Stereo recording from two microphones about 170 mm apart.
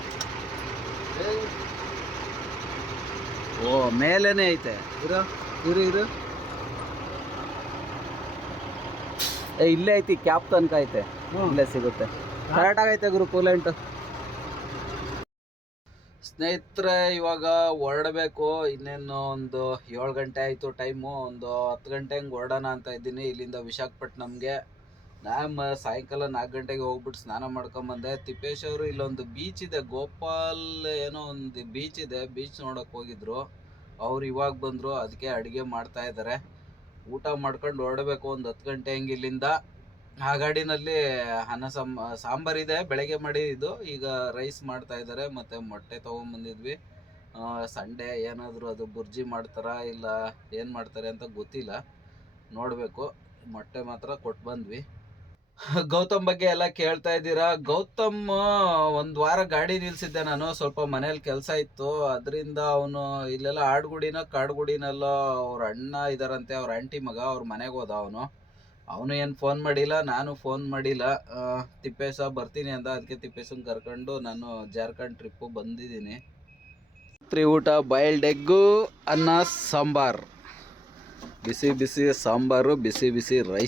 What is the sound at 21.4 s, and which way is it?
Speech, 5° left (ahead or behind).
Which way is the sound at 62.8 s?
Centre (ahead or behind).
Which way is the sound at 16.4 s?
Centre (ahead or behind).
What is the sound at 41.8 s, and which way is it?
Speech, 5° left (ahead or behind).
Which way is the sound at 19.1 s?
35° right (ahead or behind).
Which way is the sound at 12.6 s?
15° right (ahead or behind).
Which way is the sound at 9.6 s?
15° right (ahead or behind).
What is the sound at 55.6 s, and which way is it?
Speech, centre (ahead or behind).